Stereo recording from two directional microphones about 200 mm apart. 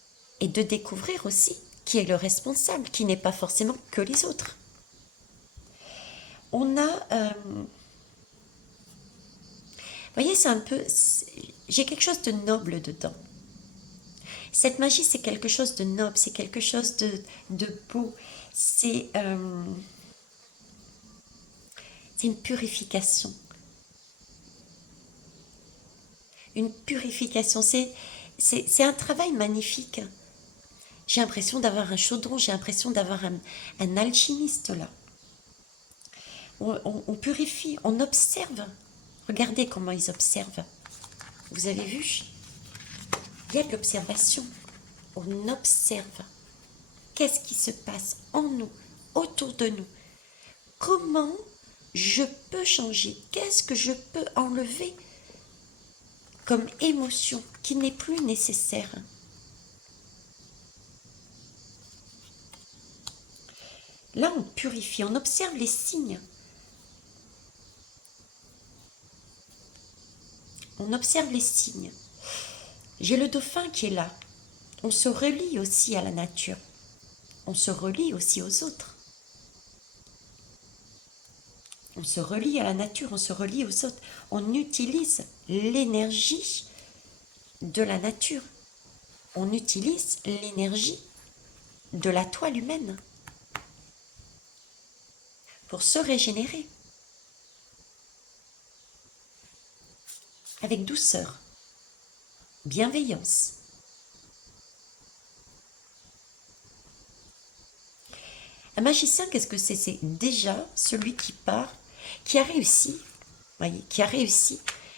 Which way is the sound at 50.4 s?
40° left (ahead or behind).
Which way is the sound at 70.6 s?
40° left (ahead or behind).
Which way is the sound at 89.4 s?
40° left (ahead or behind).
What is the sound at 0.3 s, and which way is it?
A woman's voice, 40° left (ahead or behind).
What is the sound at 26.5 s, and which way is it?
Speech, 40° left (ahead or behind).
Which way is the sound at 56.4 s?
40° left (ahead or behind).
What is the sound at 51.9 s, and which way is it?
A woman's voice, 40° left (ahead or behind).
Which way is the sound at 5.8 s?
35° left (ahead or behind).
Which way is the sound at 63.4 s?
30° left (ahead or behind).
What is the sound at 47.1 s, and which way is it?
A woman's voice, 40° left (ahead or behind).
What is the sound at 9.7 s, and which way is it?
A woman's voice, 40° left (ahead or behind).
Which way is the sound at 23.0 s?
40° left (ahead or behind).